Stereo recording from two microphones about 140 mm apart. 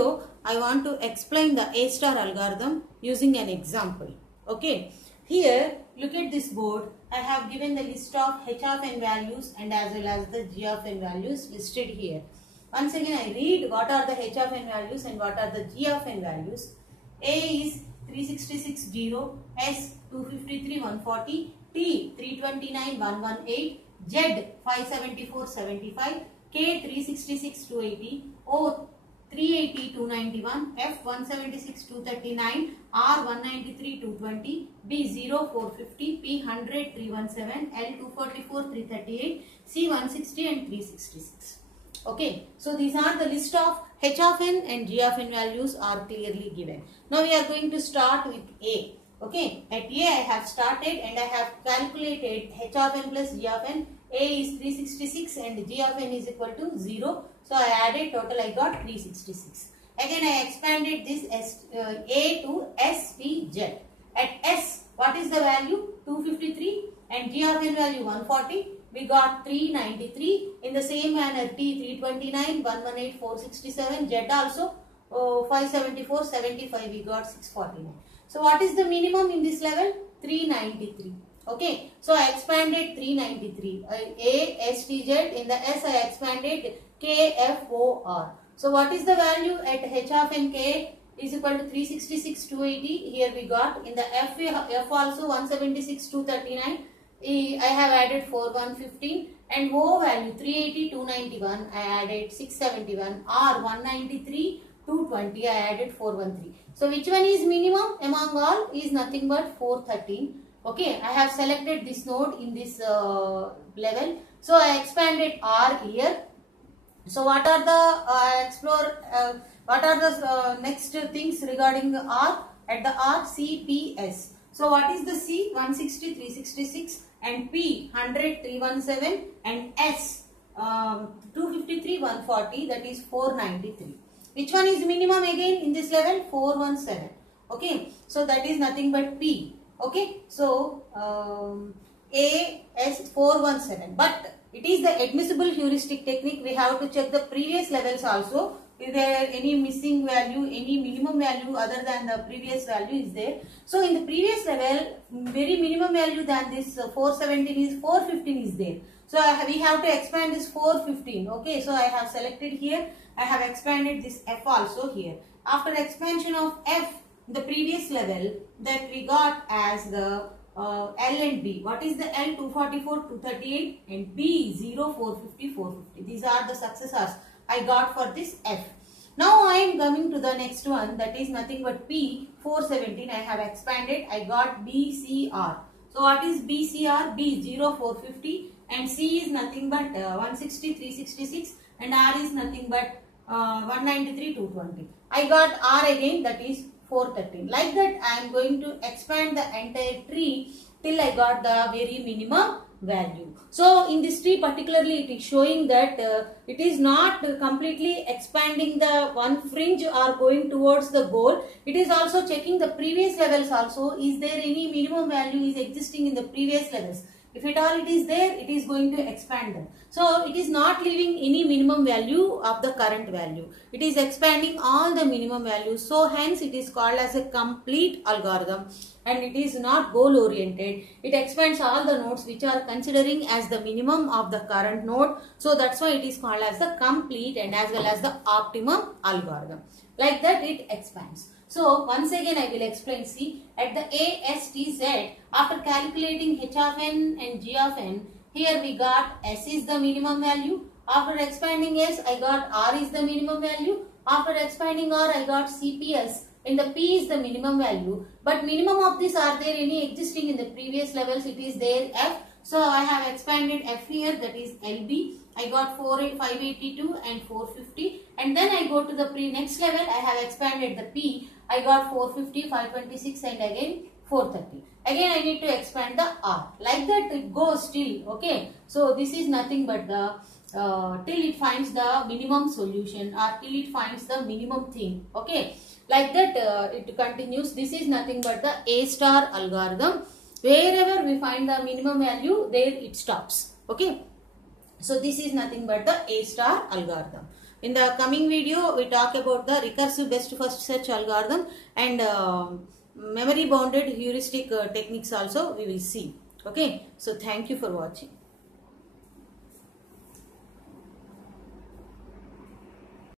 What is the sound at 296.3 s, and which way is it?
A woman's voice, 40° right (ahead or behind).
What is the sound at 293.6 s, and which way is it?
A woman's voice, 30° right (ahead or behind).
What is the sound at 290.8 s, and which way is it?
A woman's voice, 25° right (ahead or behind).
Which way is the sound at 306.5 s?
40° right (ahead or behind).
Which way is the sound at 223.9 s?
30° right (ahead or behind).